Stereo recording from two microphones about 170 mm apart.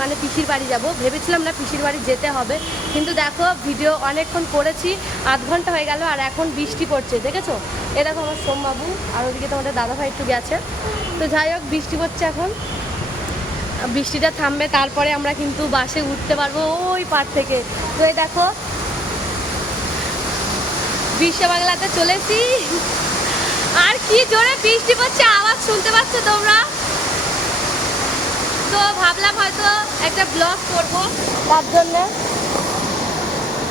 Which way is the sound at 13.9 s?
5° left (ahead or behind).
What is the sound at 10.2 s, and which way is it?
Speech, centre (ahead or behind).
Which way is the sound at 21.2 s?
5° left (ahead or behind).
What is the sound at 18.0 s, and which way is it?
Speech, 15° right (ahead or behind).